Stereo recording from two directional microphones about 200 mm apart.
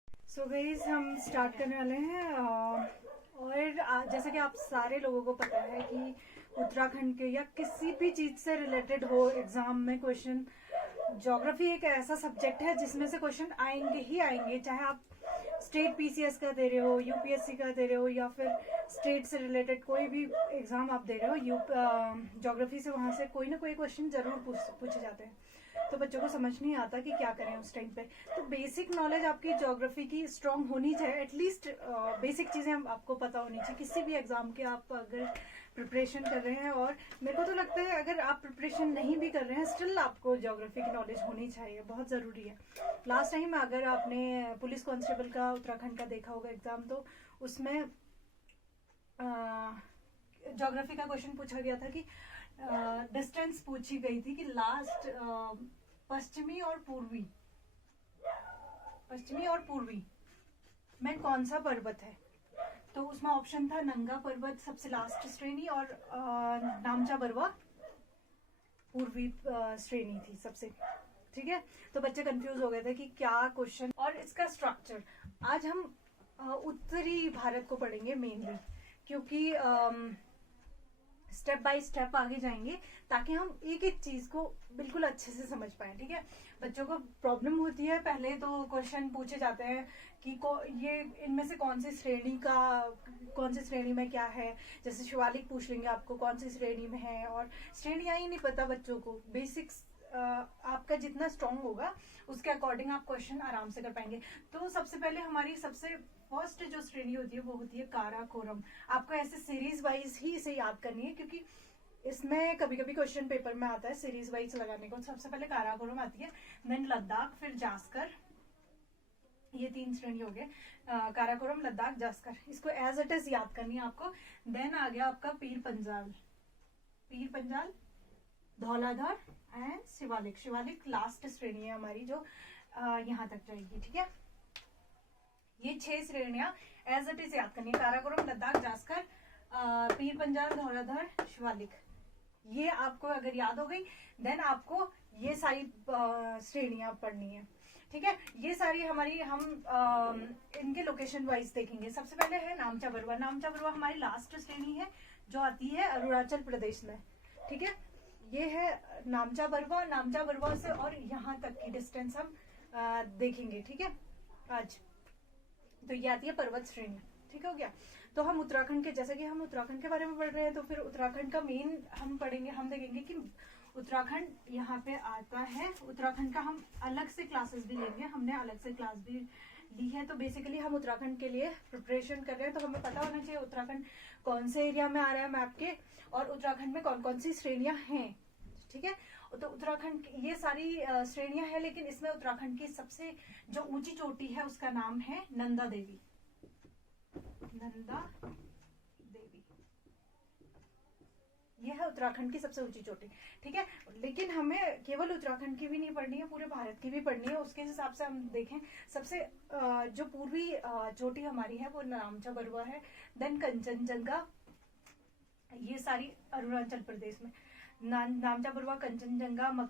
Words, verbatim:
So guys हम start करने वाले हैं और जैसा कि आप सारे लोगों को पता है कि उत्तराखंड के या किसी भी चीज से रिलेटेड हो एग्जाम में क्वेश्चन, ज्योग्राफी एक ऐसा सब्जेक्ट है जिसमें से क्वेश्चन आएंगे ही आएंगे, चाहे आप स्टेट पीसीएस का दे रहे हो, यूपीएससी का दे रहे हो या फिर स्टेट से रिलेटेड कोई भी एग्जाम आप दे रहे हो, यू ज्योग्राफी से वहां से कोई ना कोई क्वेश्चन जरूर पूछे जाते हैं। तो बच्चों को समझ नहीं आता कि क्या करें उस टाइम पे। तो बेसिक नॉलेज आपकी ज्योग्राफी की स्ट्रांग होनी चाहिए, एटलीस्ट बेसिक चीजें आपको पता होनी चाहिए किसी भी एग्जाम के आप अगर प्रिपरेशन कर रहे हैं। और मेरे को तो लगता है अगर आप प्रिपरेशन नहीं भी कर रहे हैं स्टिल आपको ज्योग्राफी की नॉलेज होनी चाहिए, बहुत जरूरी है। लास्ट टाइम अगर आपने पुलिस कांस्टेबल का उत्तराखंड का देखा होगा एग्जाम, तो उसमें ज्योग्राफी का क्वेश्चन पूछा गया था कि डिस्टेंस uh, पूछी गई थी कि लास्ट uh, पश्चिमी और पूर्वी पश्चिमी और पूर्वी में कौन सा पर्वत है। तो उसमें ऑप्शन था नंगा पर्वत सबसे लास्ट श्रेणी और uh, नामचा बरवा पूर्वी uh, श्रेणी थी सबसे, ठीक है। तो बच्चे कंफ्यूज हो गए थे कि क्या क्वेश्चन और इसका स्ट्रक्चर। आज हम uh, उत्तरी भारत को पढ़ेंगे मेनली, क्योंकि uh, स्टेप बाय स्टेप आगे जाएंगे ताकि हम एक एक चीज को बिल्कुल अच्छे से समझ पाए, ठीक है। बच्चों को प्रॉब्लम होती है, पहले तो क्वेश्चन पूछे जाते हैं कि ये इनमें से कौन सी श्रेणी का कौन सी श्रेणी में क्या है, जैसे शिवालिक पूछ लेंगे आपको कौन सी श्रेणी में है, और श्रेणियां ही नहीं पता बच्चों को। बेसिक्स आपका जितना स्ट्रांग होगा उसके अकॉर्डिंग आप क्वेश्चन आराम से कर पाएंगे। तो सबसे पहले हमारी सबसे फर्स्ट जो श्रेणी होती है वो होती है काराकोरम। आपको ऐसे सीरीज वाइज ही इसे याद करनी है, क्योंकि इसमें कभी कभी क्वेश्चन पेपर में आता है सीरीज वाइज लगाने को। सबसे पहले काराकोरम आती है, देन लद्दाख, फिर जास्कर, ये तीन श्रेणी हो गए, काराकोरम, लद्दाख, जास्कर। इसको एज इट इज याद करनी है आपको। देन आ गया आपका पीर पंजाल, पीर पंजाल, धौलाधार एंड शिवालिक। शिवालिक लास्ट श्रेणी है हमारी जो यहाँ तक जाएगी, ठीक है। ये छह श्रेणियां एज इट इज याद करनी है, काराकोरम, लद्दाख, जास्कर, पीर पंजाल, धौलाधार, शिवालिक। ये आपको अगर याद हो गई देन आपको ये सारी श्रेणियां पढ़नी है, ठीक है। ये सारी हमारी हम आ, इनके लोकेशन वाइज देखेंगे। सबसे पहले है नामचा बरवा। नामचा बरवा हमारी लास्ट श्रेणी है जो आती है अरुणाचल प्रदेश में, ठीक है। ये है नामचा बरवा। नामचा बरवा से और यहाँ तक की डिस्टेंस हम आ, देखेंगे, ठीक है आज। तो ये आती है पर्वत श्रेणी, ठीक हो गया। तो हम उत्तराखंड के, जैसे कि हम उत्तराखंड के बारे में पढ़ रहे हैं, तो फिर उत्तराखंड का मेन हम पढ़ेंगे। हम देखेंगे कि उत्तराखंड यहाँ पे आता है। उत्तराखंड का हम अलग से क्लासेस भी लेंगे, हमने अलग से क्लास भी ली है। तो बेसिकली हम उत्तराखंड के लिए प्रिपरेशन कर रहे हैं, तो हमें पता होना चाहिए उत्तराखंड कौन से एरिया में आ रहा है मैप के, और उत्तराखंड में कौन कौन सी श्रेणियां हैं, ठीक है। तो उत्तराखंड ये सारी श्रेणियां हैं, लेकिन इसमें उत्तराखंड की सबसे जो ऊंची चोटी है उसका नाम है नंदा देवी, नंदा देवी। ये है उत्तराखंड की सबसे ऊंची चोटी, ठीक है। लेकिन हमें केवल उत्तराखंड की भी नहीं पढ़नी है, पूरे भारत की भी पढ़नी है। उसके हिसाब से हम देखें, सबसे जो पूर्वी चोटी हमारी है वो नामचा बरवा है, देन कंचनजंगा, ये सारी अरुणाचल प्रदेश में, नामचा बरवा, कंचनजंगा,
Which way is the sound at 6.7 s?
10° right (ahead or behind).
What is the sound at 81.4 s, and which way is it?
A woman's voice, 15° right (ahead or behind).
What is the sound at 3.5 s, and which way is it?
A woman's voice, 10° right (ahead or behind).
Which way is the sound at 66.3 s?
5° right (ahead or behind).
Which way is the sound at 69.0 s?
10° right (ahead or behind).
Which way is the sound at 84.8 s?
20° right (ahead or behind).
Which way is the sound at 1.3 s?
10° right (ahead or behind).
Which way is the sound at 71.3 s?
10° right (ahead or behind).